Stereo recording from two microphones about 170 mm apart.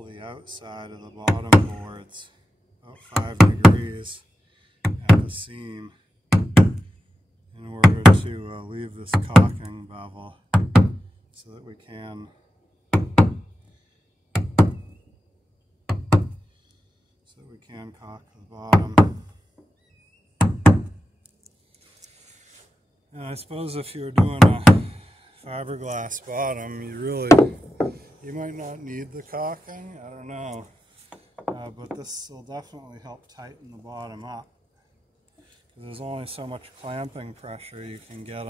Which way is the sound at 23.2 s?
35° right (ahead or behind).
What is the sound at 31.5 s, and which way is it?
Speech, 25° right (ahead or behind).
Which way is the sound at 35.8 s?
30° right (ahead or behind).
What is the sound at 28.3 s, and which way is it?
Speech, 50° right (ahead or behind).